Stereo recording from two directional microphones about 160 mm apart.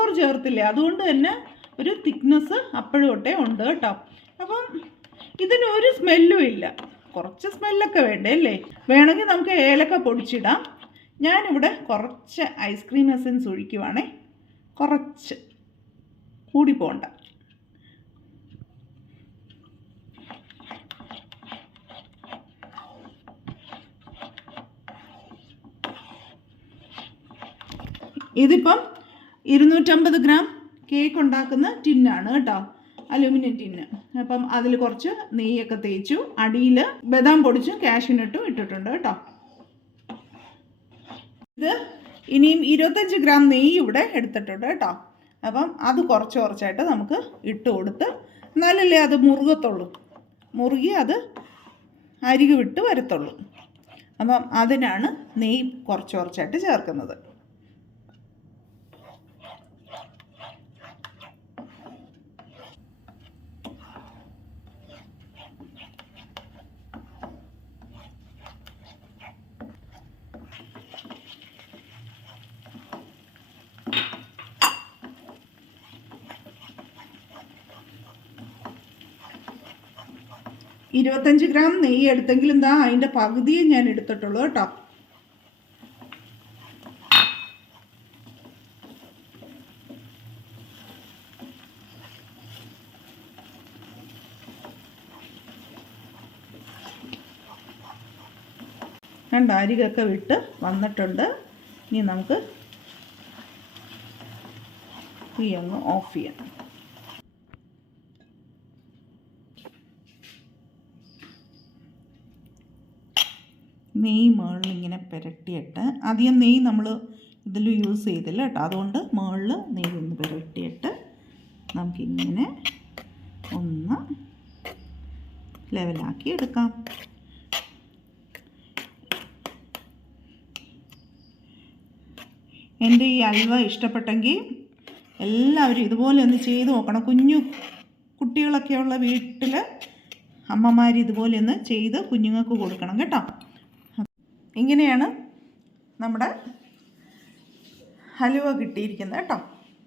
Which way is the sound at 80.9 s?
55° left (ahead or behind).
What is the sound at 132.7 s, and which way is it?
A woman's voice, 10° right (ahead or behind).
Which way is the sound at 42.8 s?
40° left (ahead or behind).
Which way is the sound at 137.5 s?
10° right (ahead or behind).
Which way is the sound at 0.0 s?
40° left (ahead or behind).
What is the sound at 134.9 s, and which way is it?
Speech, 25° right (ahead or behind).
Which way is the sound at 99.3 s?
45° left (ahead or behind).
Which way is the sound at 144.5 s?
5° right (ahead or behind).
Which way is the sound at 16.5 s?
40° left (ahead or behind).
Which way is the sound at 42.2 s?
40° left (ahead or behind).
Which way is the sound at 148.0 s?
Centre (ahead or behind).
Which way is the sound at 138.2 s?
25° right (ahead or behind).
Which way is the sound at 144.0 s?
Centre (ahead or behind).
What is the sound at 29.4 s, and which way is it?
A woman's voice, 45° left (ahead or behind).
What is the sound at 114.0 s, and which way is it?
A woman's voice, 15° right (ahead or behind).